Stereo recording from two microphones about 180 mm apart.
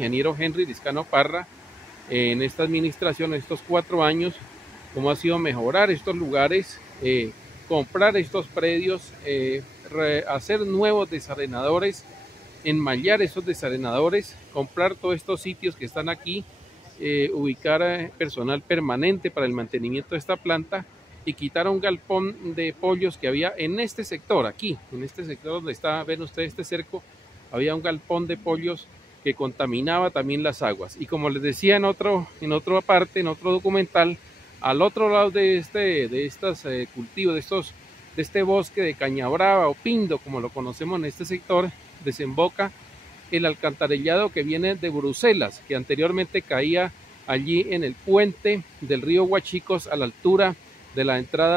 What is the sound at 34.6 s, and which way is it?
Speech, 10° right (ahead or behind).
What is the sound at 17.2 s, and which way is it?
Speech, 10° right (ahead or behind).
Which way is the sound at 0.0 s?
10° right (ahead or behind).